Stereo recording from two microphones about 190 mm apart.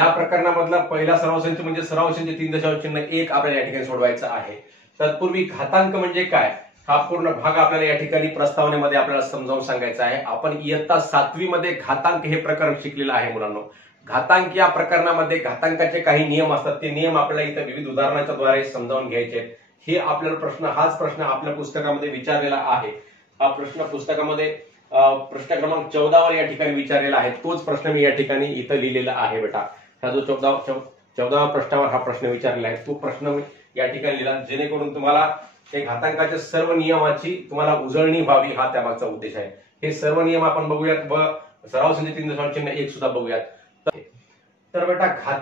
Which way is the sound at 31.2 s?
20° right (ahead or behind).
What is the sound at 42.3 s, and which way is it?
A man's voice, 5° right (ahead or behind).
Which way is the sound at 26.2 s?
20° right (ahead or behind).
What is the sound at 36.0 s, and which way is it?
A man's voice, 15° right (ahead or behind).